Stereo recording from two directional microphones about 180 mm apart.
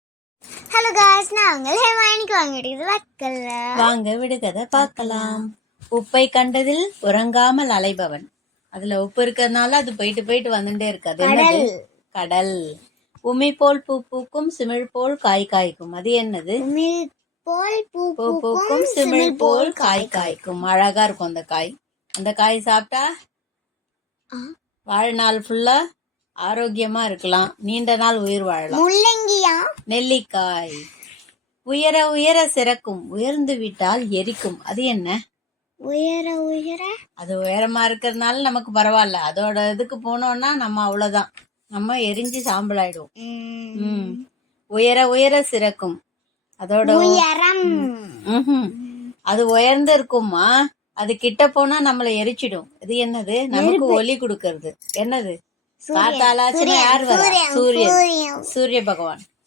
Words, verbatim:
Hello guys, நாங்கள் ஹேமாயினிக்கு வாங்கிட்டு வைக்கலாம். வாங்க விடுகதை பார்க்கலாம். உப்பை கண்டதில் உறங்காமல் அலைபவன். அதுல உப்பு இருக்கிறதுனால அது போயிட்டு போயிட்டு வந்துட்டே இருக்காது. என்னது? கடல். உமி போல் பூ பூக்கும், சிமிழ் போல் காய் காய்க்கும். அது என்னது? பூ பூக்கும், சிமிழ் போல் காய் காய்க்கும். அழகா இருக்கும் அந்த காய். அந்த காய் சாப்பிட்டா வாழ்நாள் ஃபுல்லா ஆரோக்கியமா இருக்கலாம், நீண்ட நாள் உயிர் வாழலாம். முள்ளங்கியா? நெல்லிக்காய். உயர உயர சிறக்கும், உயர்ந்து விட்டால் எரிக்கும். அது என்ன? உயர உயர அது உயரமா இருக்கிறதுனால நமக்கு பரவாயில்ல, அதோட இதுக்கு போனோம்னா நம்ம அவ்வளவுதான், நம்ம எரிஞ்சு சாம்பல் ஆயிடுவோம். உம் உயர உயர சிறக்கும், அதோட உயரம். அது உயர்ந்து இருக்குமா, அது கிட்ட போனா நம்மள எரிச்சிடும். இது என்னது? நமக்கு ஒளி கொடுக்கறது. என்னது? காத்தாலாச்சுன்னா யார் வர? சூரியன், சூரிய பகவான்.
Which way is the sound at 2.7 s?
10° left (ahead or behind).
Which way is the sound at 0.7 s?
15° left (ahead or behind).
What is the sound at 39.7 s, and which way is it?
A child's voice, 30° left (ahead or behind).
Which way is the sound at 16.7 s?
40° left (ahead or behind).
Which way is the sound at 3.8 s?
35° left (ahead or behind).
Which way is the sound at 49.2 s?
35° left (ahead or behind).